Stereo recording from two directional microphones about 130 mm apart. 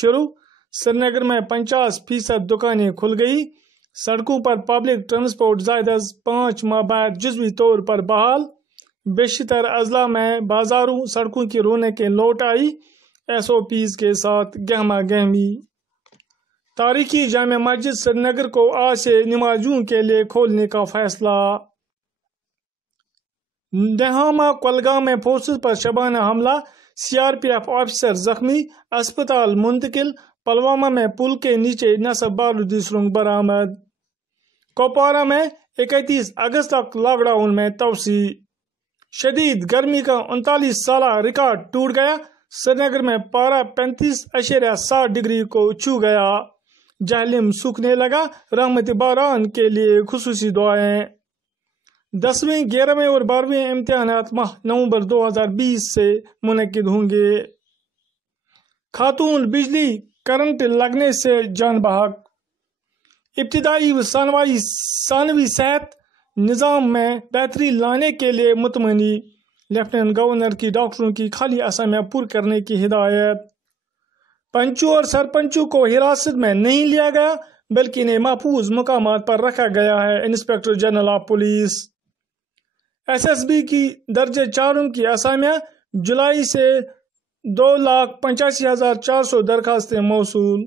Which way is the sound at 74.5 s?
25° right (ahead or behind).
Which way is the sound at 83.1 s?
30° right (ahead or behind).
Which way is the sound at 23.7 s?
30° right (ahead or behind).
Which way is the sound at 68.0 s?
30° right (ahead or behind).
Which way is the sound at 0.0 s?
30° right (ahead or behind).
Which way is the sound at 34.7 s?
30° right (ahead or behind).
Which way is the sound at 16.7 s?
30° right (ahead or behind).